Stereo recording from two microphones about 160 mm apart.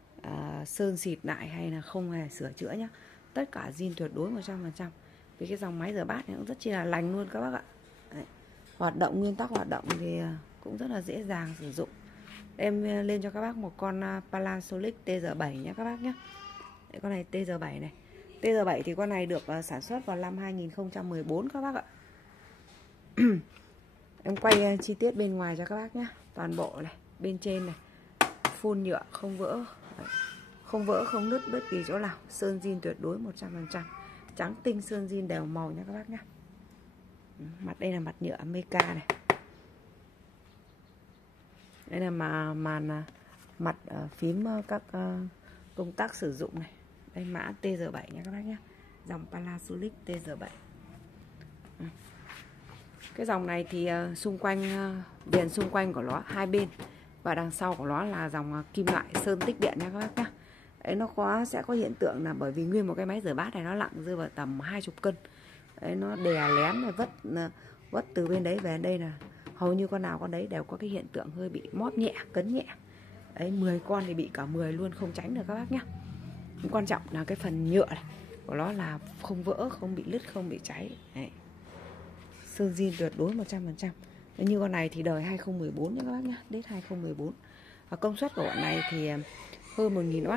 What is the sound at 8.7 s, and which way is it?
A woman's voice, 30° right (ahead or behind).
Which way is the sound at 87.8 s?
5° right (ahead or behind).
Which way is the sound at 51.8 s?
10° right (ahead or behind).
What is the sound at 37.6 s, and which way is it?
Speech, 10° right (ahead or behind).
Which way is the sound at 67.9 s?
15° right (ahead or behind).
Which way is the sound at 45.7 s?
15° right (ahead or behind).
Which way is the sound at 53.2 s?
Centre (ahead or behind).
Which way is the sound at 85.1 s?
25° right (ahead or behind).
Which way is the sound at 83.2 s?
15° left (ahead or behind).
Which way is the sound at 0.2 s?
5° left (ahead or behind).